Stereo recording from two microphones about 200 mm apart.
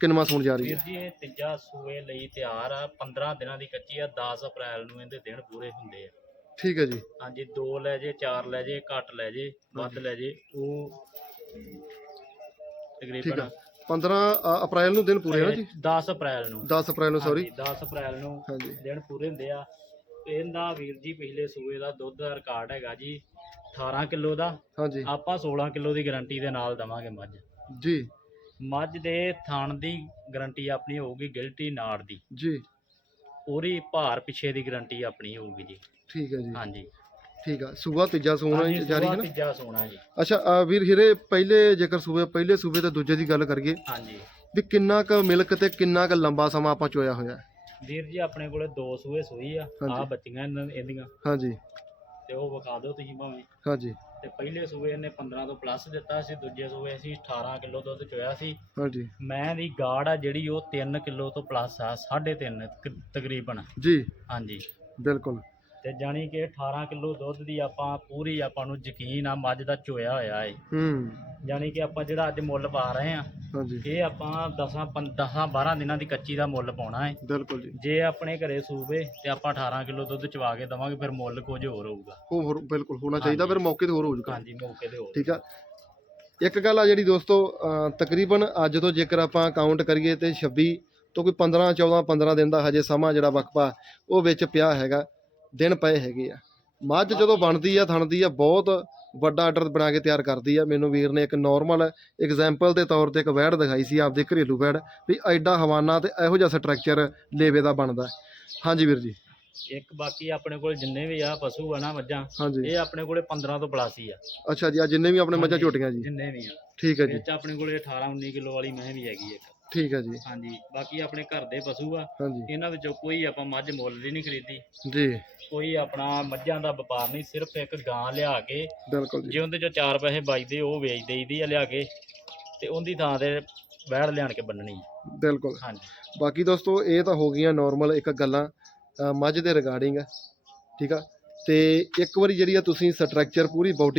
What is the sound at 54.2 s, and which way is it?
A man's voice, 55° left (ahead or behind).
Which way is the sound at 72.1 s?
5° left (ahead or behind).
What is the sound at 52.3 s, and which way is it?
A man's voice, 45° left (ahead or behind).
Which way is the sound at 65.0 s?
5° right (ahead or behind).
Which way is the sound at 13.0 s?
Centre (ahead or behind).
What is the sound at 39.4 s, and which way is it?
Speech, 15° left (ahead or behind).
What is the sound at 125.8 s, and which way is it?
Speech, 15° left (ahead or behind).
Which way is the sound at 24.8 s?
Centre (ahead or behind).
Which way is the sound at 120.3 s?
55° left (ahead or behind).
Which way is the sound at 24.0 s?
15° left (ahead or behind).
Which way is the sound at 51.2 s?
5° right (ahead or behind).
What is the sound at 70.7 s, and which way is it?
Speech, 5° right (ahead or behind).